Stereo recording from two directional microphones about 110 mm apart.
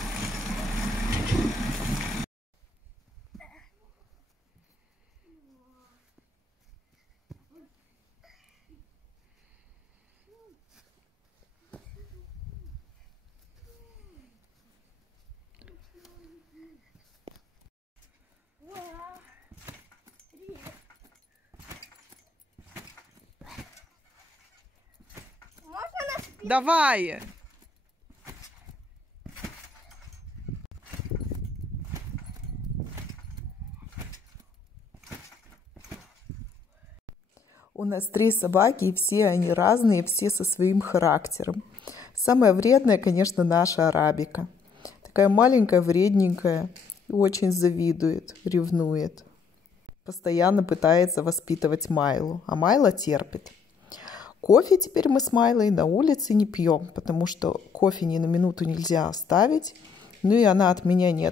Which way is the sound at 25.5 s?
30° right (ahead or behind).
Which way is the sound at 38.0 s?
20° left (ahead or behind).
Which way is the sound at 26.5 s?
10° right (ahead or behind).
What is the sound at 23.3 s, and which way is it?
Horse, centre (ahead or behind).